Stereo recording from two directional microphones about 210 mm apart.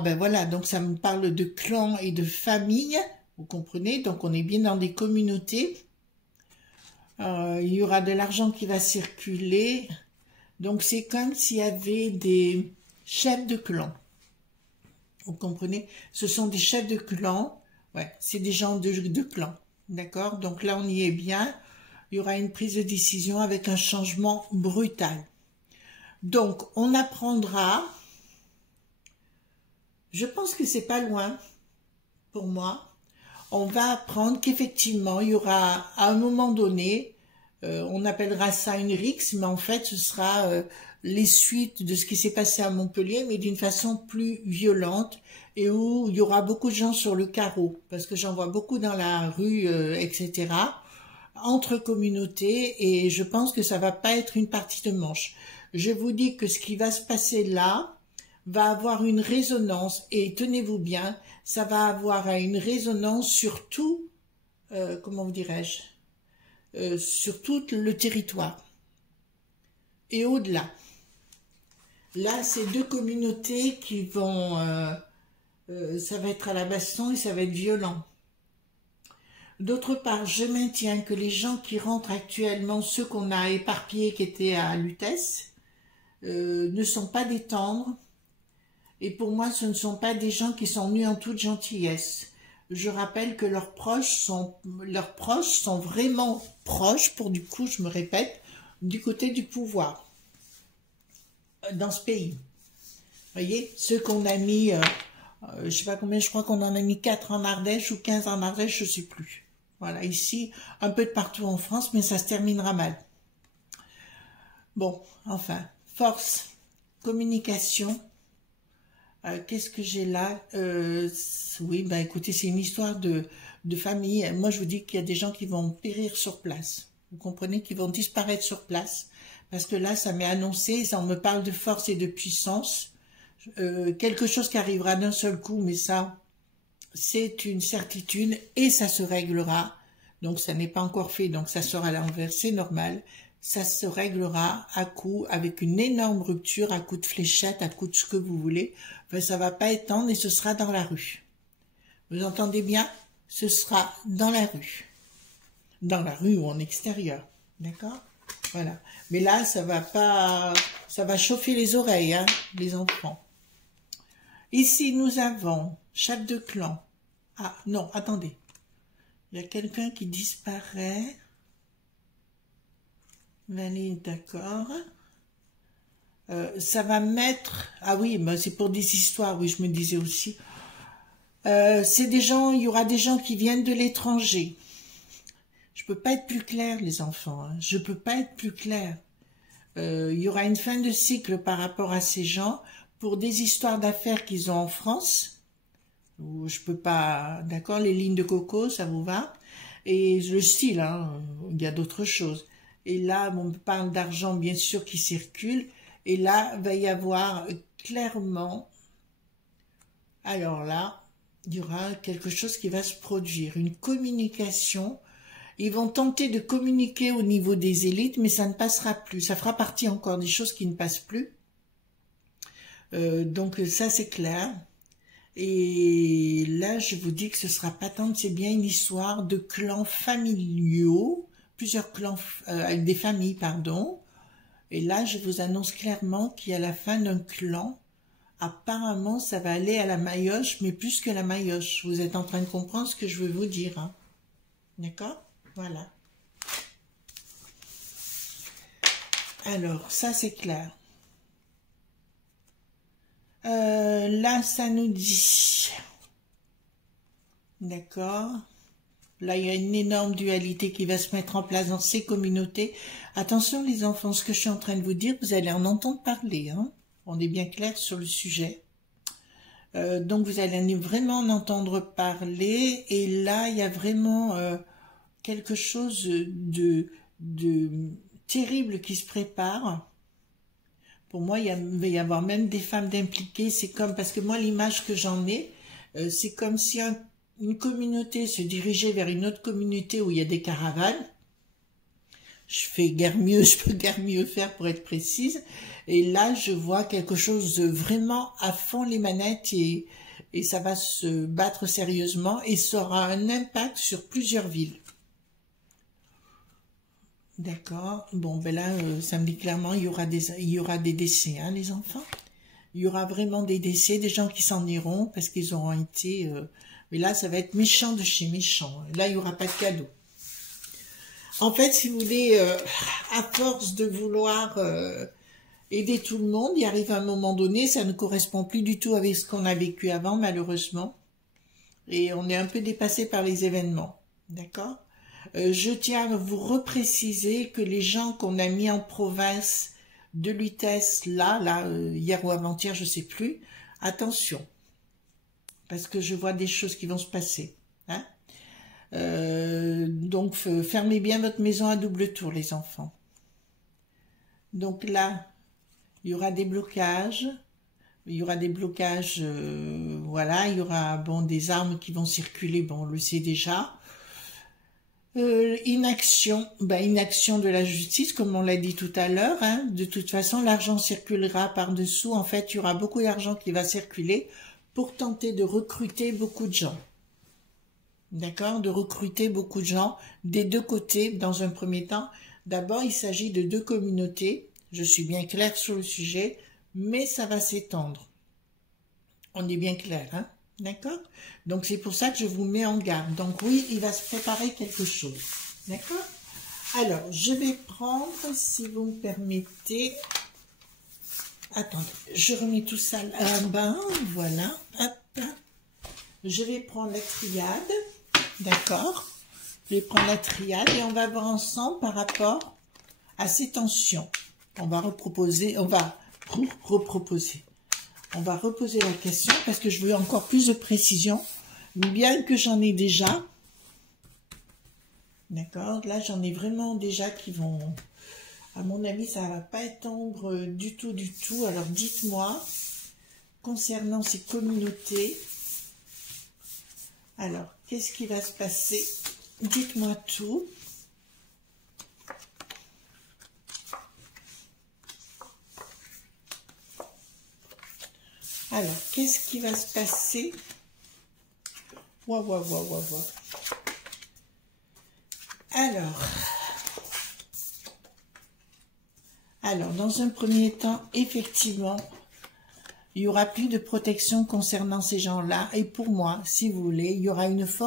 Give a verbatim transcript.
Ben voilà, donc ça me parle de clan et de famille, vous comprenez, donc on est bien dans des communautés. Euh, il y aura de l'argent qui va circuler, donc c'est comme s'il y avait des chefs de clan, vous comprenez, ce sont des chefs de clan, ouais, c'est des gens de, de clan, d'accord, donc là on y est bien, il y aura une prise de décision avec un changement brutal. Donc on apprendra, je pense que c'est pas loin pour moi, on va apprendre qu'effectivement, il y aura à un moment donné, euh, on appellera ça une rixe, mais en fait, ce sera euh, les suites de ce qui s'est passé à Montpellier, mais d'une façon plus violente, et où il y aura beaucoup de gens sur le carreau, parce que j'en vois beaucoup dans la rue, euh, et cetera, entre communautés, et je pense que ça va pas être une partie de manche. Je vous dis que ce qui va se passer là va avoir une résonance, et tenez-vous bien, ça va avoir une résonance sur tout, euh, comment vous dirais-je, euh, sur tout le territoire et au-delà. Là, c'est deux communautés qui vont, euh, euh, ça va être à la baston et ça va être violent. D'autre part, je maintiens que les gens qui rentrent actuellement, ceux qu'on a éparpillés qui étaient à Lutèce, euh, ne sont pas des tendres. Et pour moi, ce ne sont pas des gens qui sont venus en toute gentillesse. Je rappelle que leurs proches sont, leurs proches sont vraiment proches, pour du coup, je me répète, du côté du pouvoir dans ce pays. Vous voyez, ceux qu'on a mis, euh, euh, je ne sais pas combien, je crois qu'on en a mis quatre en Ardèche ou quinze en Ardèche, je ne sais plus. Voilà, ici, un peu de partout en France, mais ça se terminera mal. Bon, enfin, force, communication. Euh, Qu'est-ce que j'ai là? euh, Oui, ben écoutez, c'est une histoire de, de famille. Moi, je vous dis qu'il y a des gens qui vont périr sur place. Vous comprenez, qui vont disparaître sur place. Parce que là, ça m'est annoncé, ça on me parle de force et de puissance. Euh, quelque chose qui arrivera d'un seul coup, mais ça, c'est une certitude et ça se réglera. Donc, ça n'est pas encore fait, donc ça sera à l'envers, c'est normal. Ça se réglera à coup, avec une énorme rupture, à coup de fléchette, à coup de ce que vous voulez. Enfin, ça va pas être tendre et ce sera dans la rue. Vous entendez bien? Ce sera dans la rue. Dans la rue ou en extérieur. D'accord? Voilà. Mais là, ça va pas, ça va chauffer les oreilles, hein, les enfants. Ici, nous avons chef de clan. Ah, non, attendez. Il y a quelqu'un qui disparaît. Valide, d'accord. Euh, ça va mettre... Ah oui, ben c'est pour des histoires, oui, je me disais aussi. Euh, c'est des gens, il y aura des gens qui viennent de l'étranger. Je peux pas être plus clair, les enfants. Hein. Je peux pas être plus clair. Euh, il y aura une fin de cycle par rapport à ces gens pour des histoires d'affaires qu'ils ont en France. Où je peux pas... D'accord, les lignes de coco, ça vous va? Et le style, hein, il y a d'autres choses. Et là, on parle d'argent, bien sûr, qui circule. Et là, va y avoir clairement... Alors là, il y aura quelque chose qui va se produire. Une communication. Ils vont tenter de communiquer au niveau des élites, mais ça ne passera plus. Ça fera partie encore des choses qui ne passent plus. Euh, donc ça, c'est clair. Et là, je vous dis que ce sera pas tant, c'est bien une histoire de clans familiaux, plusieurs clans, euh, avec des familles, pardon. Et là, je vous annonce clairement qu'il y a la fin d'un clan. Apparemment, ça va aller à la maillotche, mais plus que la maillotche. Vous êtes en train de comprendre ce que je veux vous dire. Hein. D'accord? Voilà. Alors, ça, c'est clair. Euh, là, ça nous dit, d'accord, là, il y a une énorme dualité qui va se mettre en place dans ces communautés. Attention, les enfants, ce que je suis en train de vous dire, vous allez en entendre parler, hein. On est bien clair sur le sujet. Euh, donc, vous allez vraiment en entendre parler. Et là, il y a vraiment euh, quelque chose de, de terrible qui se prépare. Pour moi, il, y a, il va y avoir même des femmes d'impliquées. C'est comme, parce que moi, l'image que j'en ai, euh, c'est comme si un, une communauté se dirigeait vers une autre communauté où il y a des caravanes. Je fais guère mieux, je peux guère mieux faire pour être précise. Et là, je vois quelque chose de vraiment à fond les manettes et, et ça va se battre sérieusement et ça aura un impact sur plusieurs villes. D'accord. Bon, ben là, euh, ça me dit clairement, il y aura des, il y aura des décès, hein, les enfants. Il y aura vraiment des décès, des gens qui s'en iront parce qu'ils auront été... Euh, mais là, ça va être méchant de chez méchant. Là, il n'y aura pas de cadeau. En fait, si vous voulez, euh, à force de vouloir euh, aider tout le monde, il arrive à un moment donné, ça ne correspond plus du tout avec ce qu'on a vécu avant, malheureusement. Et on est un peu dépassé par les événements. D'accord ? Euh, je tiens à vous repréciser que les gens qu'on a mis en province de Lutèce, là, là, euh, hier ou avant-hier, je ne sais plus, attention, parce que je vois des choses qui vont se passer. Hein, euh, donc, fermez bien votre maison à double tour, les enfants. Donc là, il y aura des blocages, il y aura des blocages, euh, voilà, il y aura bon, des armes qui vont circuler, bon, on le sait déjà. Euh, inaction, ben, inaction de la justice, comme on l'a dit tout à l'heure. Hein. De toute façon, l'argent circulera par-dessous. En fait, il y aura beaucoup d'argent qui va circuler pour tenter de recruter beaucoup de gens. D'accord? De recruter beaucoup de gens des deux côtés, dans un premier temps. D'abord, il s'agit de deux communautés. Je suis bien claire sur le sujet, mais ça va s'étendre. On est bien clair, hein? D'accord? Donc, c'est pour ça que je vous mets en garde. Donc, oui, il va se préparer quelque chose. D'accord? Alors, je vais prendre, si vous me permettez... Attendez, je remets tout ça là-bas. Voilà. Hop. Je vais prendre la triade. D'accord? Je vais prendre la triade et on va voir ensemble par rapport à ces tensions. On va reproposer, on va reproposer. On va reposer la question parce que je veux encore plus de précision, bien que j'en ai déjà. D'accord, là j'en ai vraiment déjà qui vont, à mon avis ça va pas étendre du tout du tout. Alors dites-moi, concernant ces communautés, alors qu'est-ce qui va se passer? Dites-moi tout. Alors, qu'est-ce qui va se passer? Waouh, waouh, waouh, waouh, waouh. Alors, alors, dans un premier temps, effectivement, il n'y aura plus de protection concernant ces gens-là. Et pour moi, si vous voulez, il y aura une forme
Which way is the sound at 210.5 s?
35° left (ahead or behind).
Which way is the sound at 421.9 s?
35° left (ahead or behind).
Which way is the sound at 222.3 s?
30° left (ahead or behind).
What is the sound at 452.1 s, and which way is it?
Speech, 35° left (ahead or behind).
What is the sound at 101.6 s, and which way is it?
Speech, 35° left (ahead or behind).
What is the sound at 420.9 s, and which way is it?
Speech, 25° left (ahead or behind).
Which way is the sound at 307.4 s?
30° left (ahead or behind).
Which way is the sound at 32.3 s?
30° left (ahead or behind).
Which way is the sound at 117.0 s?
35° left (ahead or behind).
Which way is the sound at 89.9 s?
30° left (ahead or behind).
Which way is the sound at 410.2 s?
35° left (ahead or behind).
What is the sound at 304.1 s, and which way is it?
Speech, 35° left (ahead or behind).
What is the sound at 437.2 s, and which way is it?
Speech, 35° left (ahead or behind).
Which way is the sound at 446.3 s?
5° left (ahead or behind).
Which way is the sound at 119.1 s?
35° left (ahead or behind).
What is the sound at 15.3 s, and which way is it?
Speech, 30° left (ahead or behind).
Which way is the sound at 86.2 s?
30° left (ahead or behind).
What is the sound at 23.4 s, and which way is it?
Speech, 35° left (ahead or behind).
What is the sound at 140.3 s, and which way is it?
Speech, 35° left (ahead or behind).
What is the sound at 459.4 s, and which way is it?
Speech, 30° left (ahead or behind).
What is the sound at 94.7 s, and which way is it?
Speech, 30° left (ahead or behind).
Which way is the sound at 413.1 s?
30° left (ahead or behind).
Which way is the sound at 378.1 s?
30° left (ahead or behind).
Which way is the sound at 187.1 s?
30° left (ahead or behind).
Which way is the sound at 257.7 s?
30° left (ahead or behind).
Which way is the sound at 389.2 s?
35° left (ahead or behind).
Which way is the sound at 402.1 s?
45° left (ahead or behind).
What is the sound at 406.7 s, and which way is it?
Speech, 30° left (ahead or behind).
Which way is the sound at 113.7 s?
35° left (ahead or behind).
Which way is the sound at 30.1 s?
35° left (ahead or behind).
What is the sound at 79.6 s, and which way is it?
Speech, 30° left (ahead or behind).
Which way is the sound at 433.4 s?
30° left (ahead or behind).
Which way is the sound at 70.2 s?
35° left (ahead or behind).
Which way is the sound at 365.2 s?
35° left (ahead or behind).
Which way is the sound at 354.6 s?
35° left (ahead or behind).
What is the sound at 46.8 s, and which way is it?
Speech, 35° left (ahead or behind).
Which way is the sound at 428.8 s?
35° left (ahead or behind).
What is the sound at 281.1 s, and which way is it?
Speech, 30° left (ahead or behind).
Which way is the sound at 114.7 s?
35° left (ahead or behind).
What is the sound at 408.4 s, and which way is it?
Speech, 30° left (ahead or behind).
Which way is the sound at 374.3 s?
30° left (ahead or behind).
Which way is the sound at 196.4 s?
35° left (ahead or behind).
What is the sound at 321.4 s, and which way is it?
Speech, 35° left (ahead or behind).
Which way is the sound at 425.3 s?
30° left (ahead or behind).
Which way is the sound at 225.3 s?
30° left (ahead or behind).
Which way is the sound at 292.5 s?
35° left (ahead or behind).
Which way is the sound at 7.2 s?
35° left (ahead or behind).